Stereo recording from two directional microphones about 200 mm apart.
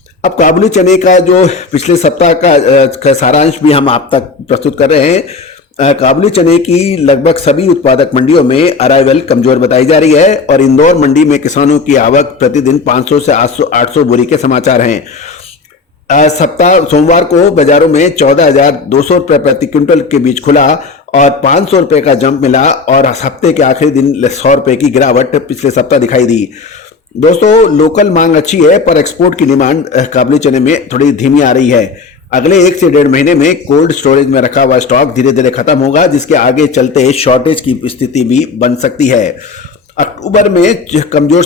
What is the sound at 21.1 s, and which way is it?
A man's voice, 35° left (ahead or behind).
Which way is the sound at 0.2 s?
40° left (ahead or behind).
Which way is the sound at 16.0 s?
35° left (ahead or behind).